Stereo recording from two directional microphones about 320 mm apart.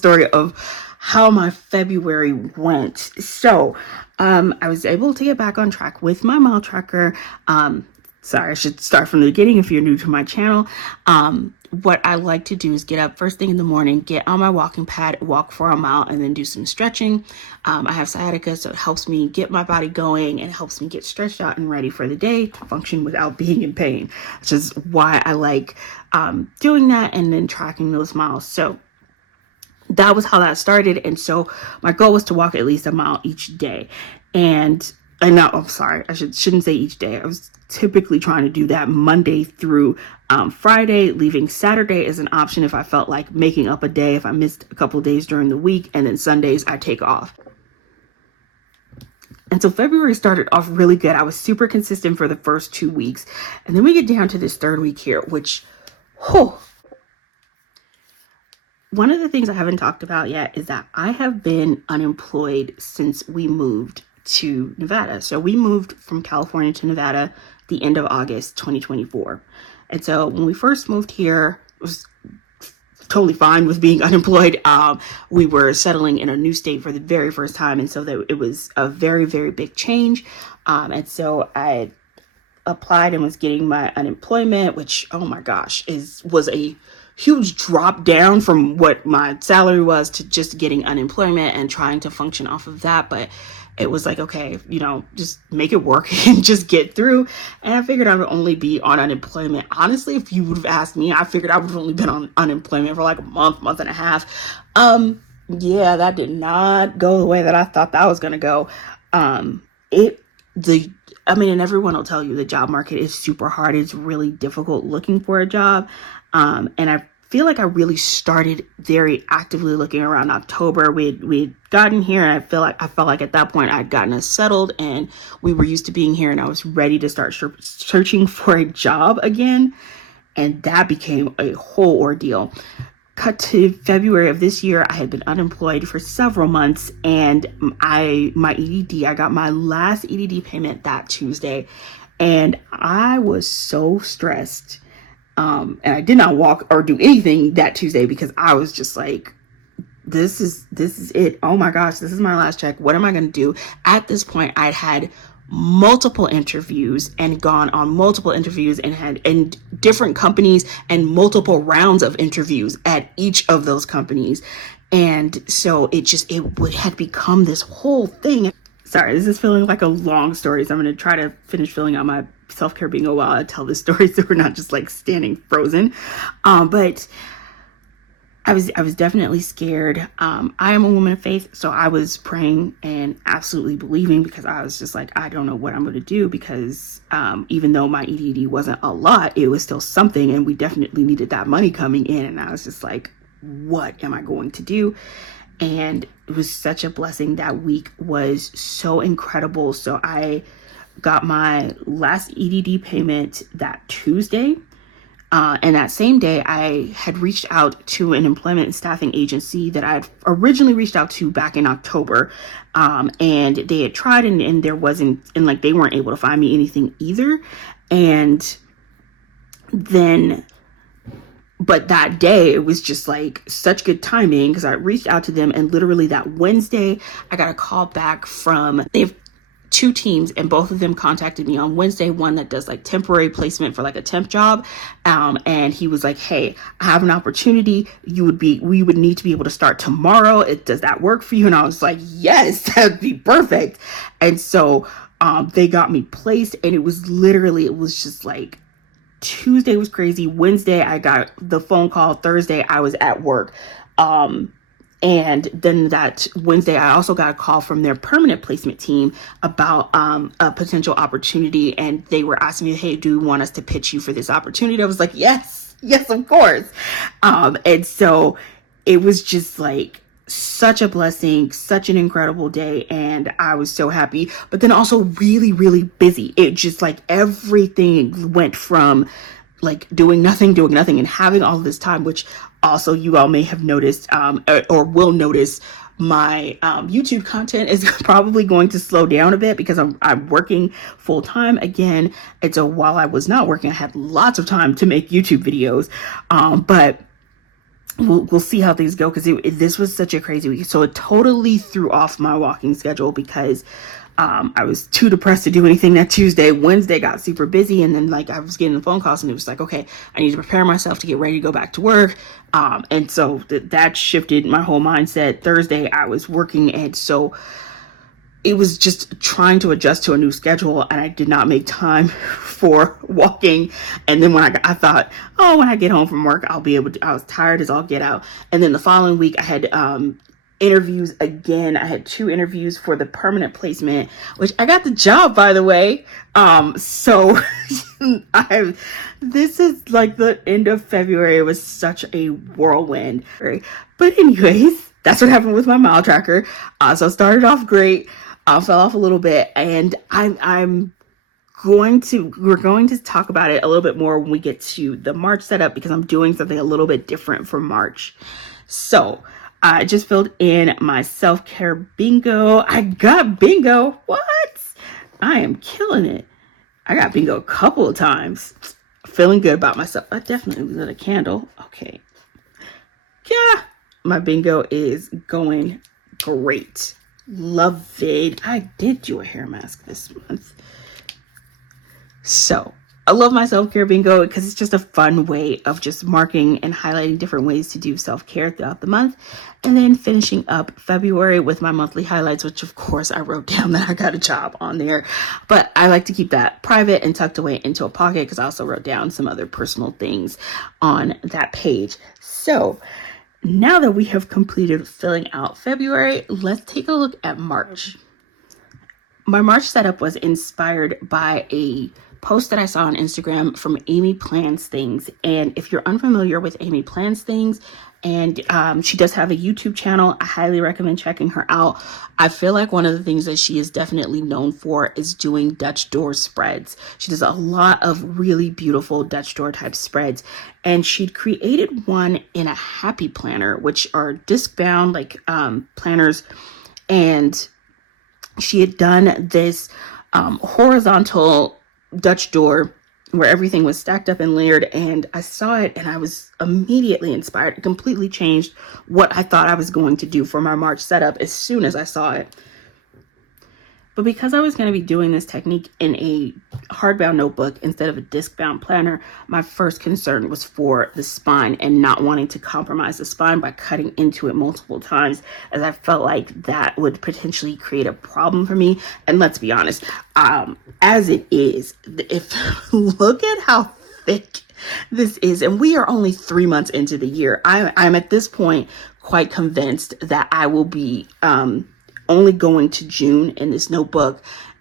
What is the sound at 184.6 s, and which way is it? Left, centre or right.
Speech, right.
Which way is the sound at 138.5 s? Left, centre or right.
Centre.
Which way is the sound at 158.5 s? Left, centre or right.
Right.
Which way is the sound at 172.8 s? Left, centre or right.
Right.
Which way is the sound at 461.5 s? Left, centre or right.
Right.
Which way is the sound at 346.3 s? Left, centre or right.
Right.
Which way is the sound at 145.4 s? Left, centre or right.
Right.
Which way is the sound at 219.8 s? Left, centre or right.
Centre.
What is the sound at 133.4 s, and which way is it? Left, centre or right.
Speech, right.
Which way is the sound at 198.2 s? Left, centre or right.
Right.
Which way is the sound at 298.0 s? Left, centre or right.
Right.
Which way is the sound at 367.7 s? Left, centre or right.
Right.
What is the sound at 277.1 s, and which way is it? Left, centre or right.
Speech, right.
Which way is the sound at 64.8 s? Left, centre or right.
Centre.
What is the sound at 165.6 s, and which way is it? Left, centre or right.
Speech, right.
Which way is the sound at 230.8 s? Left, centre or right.
Right.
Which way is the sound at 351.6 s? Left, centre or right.
Centre.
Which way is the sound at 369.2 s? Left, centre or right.
Centre.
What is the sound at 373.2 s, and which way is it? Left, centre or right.
Speech, centre.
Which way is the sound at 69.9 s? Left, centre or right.
Centre.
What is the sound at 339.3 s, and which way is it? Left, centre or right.
Speech, right.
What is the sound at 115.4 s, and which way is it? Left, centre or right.
Speech, centre.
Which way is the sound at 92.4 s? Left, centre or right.
Right.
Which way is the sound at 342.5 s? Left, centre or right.
Centre.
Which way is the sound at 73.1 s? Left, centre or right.
Right.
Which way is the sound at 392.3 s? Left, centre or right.
Centre.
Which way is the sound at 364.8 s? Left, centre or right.
Centre.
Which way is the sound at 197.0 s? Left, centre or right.
Right.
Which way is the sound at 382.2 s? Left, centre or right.
Centre.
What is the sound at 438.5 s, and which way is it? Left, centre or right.
Speech, right.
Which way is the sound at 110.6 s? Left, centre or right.
Right.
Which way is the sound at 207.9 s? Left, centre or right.
Right.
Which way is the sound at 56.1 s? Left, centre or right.
Centre.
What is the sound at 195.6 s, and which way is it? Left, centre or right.
Speech, right.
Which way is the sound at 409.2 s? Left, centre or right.
Right.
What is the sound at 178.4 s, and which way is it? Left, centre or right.
Speech, right.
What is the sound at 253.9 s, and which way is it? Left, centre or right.
Speech, centre.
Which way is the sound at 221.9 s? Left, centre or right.
Right.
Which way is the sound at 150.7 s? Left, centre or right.
Right.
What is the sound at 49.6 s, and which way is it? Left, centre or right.
Speech, right.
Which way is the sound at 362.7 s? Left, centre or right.
Centre.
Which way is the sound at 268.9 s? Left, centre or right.
Right.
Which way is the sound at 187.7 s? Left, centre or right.
Right.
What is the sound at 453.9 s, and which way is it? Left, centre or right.
Speech, right.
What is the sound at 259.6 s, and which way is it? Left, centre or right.
Speech, right.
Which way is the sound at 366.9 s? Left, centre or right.
Centre.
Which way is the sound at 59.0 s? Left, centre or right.
Centre.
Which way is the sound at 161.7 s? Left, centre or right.
Right.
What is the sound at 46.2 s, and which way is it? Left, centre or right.
Speech, right.